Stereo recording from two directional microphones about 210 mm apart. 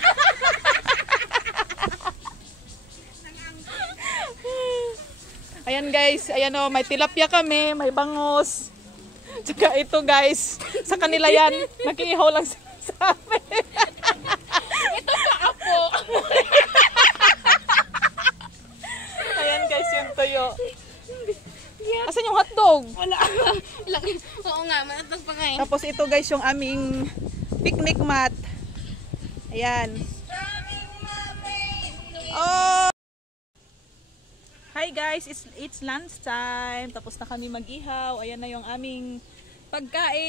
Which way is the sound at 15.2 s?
35° left (ahead or behind).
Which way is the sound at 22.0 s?
Centre (ahead or behind).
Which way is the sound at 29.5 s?
Centre (ahead or behind).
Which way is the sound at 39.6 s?
45° left (ahead or behind).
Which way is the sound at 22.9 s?
40° left (ahead or behind).